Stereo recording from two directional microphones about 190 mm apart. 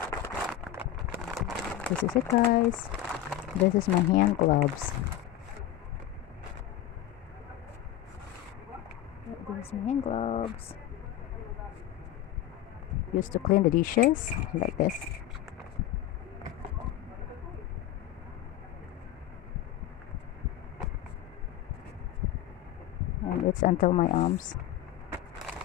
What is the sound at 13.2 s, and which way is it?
Speech, 45° left (ahead or behind).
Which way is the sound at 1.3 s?
Centre (ahead or behind).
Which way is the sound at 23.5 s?
45° left (ahead or behind).